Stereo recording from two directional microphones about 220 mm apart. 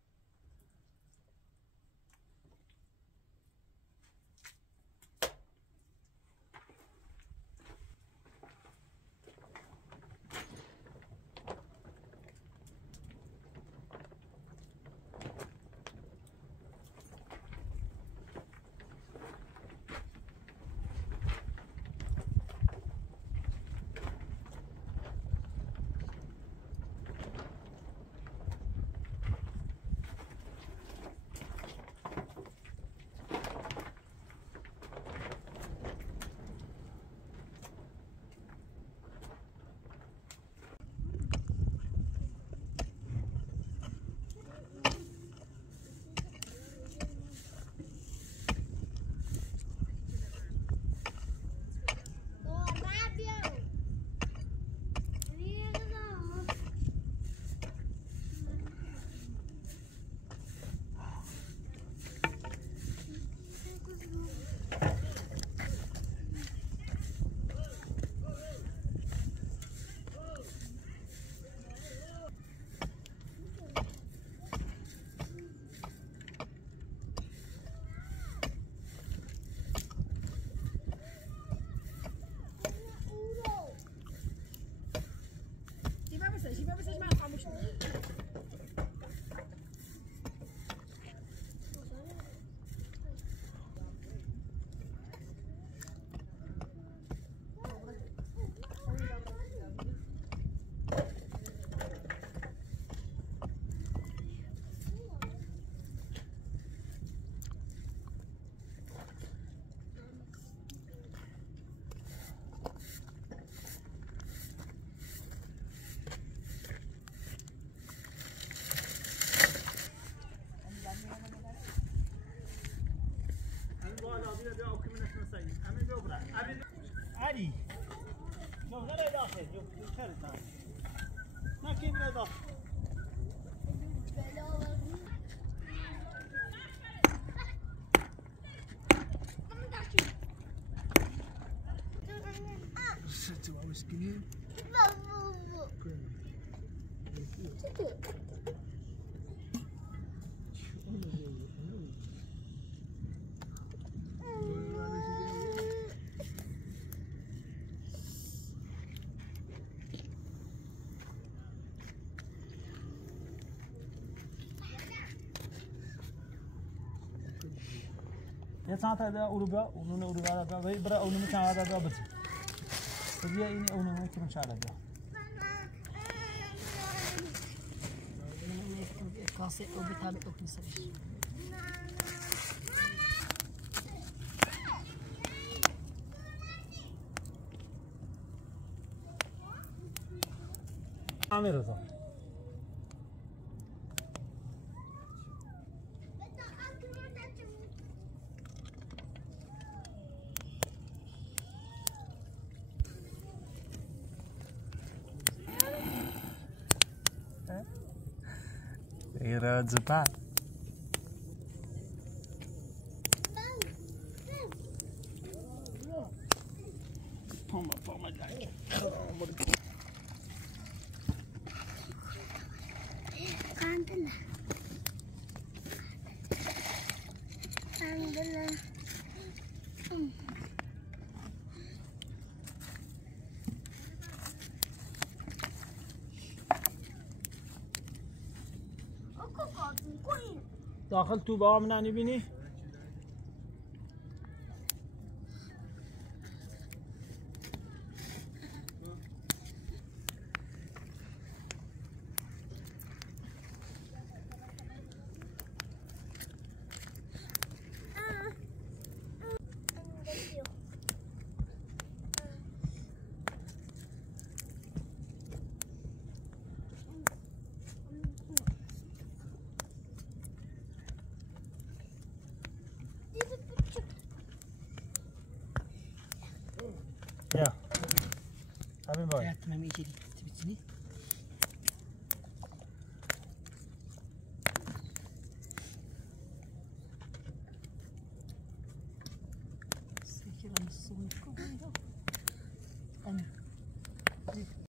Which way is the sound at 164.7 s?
45° right (ahead or behind).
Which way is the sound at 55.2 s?
25° right (ahead or behind).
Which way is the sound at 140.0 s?
30° right (ahead or behind).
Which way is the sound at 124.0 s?
50° right (ahead or behind).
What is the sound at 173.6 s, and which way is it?
Speech, 10° left (ahead or behind).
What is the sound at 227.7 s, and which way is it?
Clip-clop, 50° right (ahead or behind).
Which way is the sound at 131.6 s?
30° right (ahead or behind).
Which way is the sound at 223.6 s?
50° right (ahead or behind).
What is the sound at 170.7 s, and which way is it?
Speech, 30° left (ahead or behind).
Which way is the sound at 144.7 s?
50° right (ahead or behind).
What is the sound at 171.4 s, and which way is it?
Speech, 15° left (ahead or behind).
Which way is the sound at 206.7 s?
5° left (ahead or behind).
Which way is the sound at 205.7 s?
30° left (ahead or behind).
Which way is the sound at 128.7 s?
30° right (ahead or behind).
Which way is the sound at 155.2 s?
40° right (ahead or behind).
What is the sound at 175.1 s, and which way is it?
Child singing, 45° right (ahead or behind).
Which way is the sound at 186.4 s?
55° right (ahead or behind).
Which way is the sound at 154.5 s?
50° right (ahead or behind).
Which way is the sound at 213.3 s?
45° right (ahead or behind).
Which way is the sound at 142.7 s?
50° right (ahead or behind).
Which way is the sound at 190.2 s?
Centre (ahead or behind).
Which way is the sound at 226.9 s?
5° left (ahead or behind).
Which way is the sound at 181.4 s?
20° left (ahead or behind).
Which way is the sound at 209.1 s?
10° left (ahead or behind).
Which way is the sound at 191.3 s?
15° left (ahead or behind).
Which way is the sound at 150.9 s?
45° right (ahead or behind).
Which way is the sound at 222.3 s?
25° right (ahead or behind).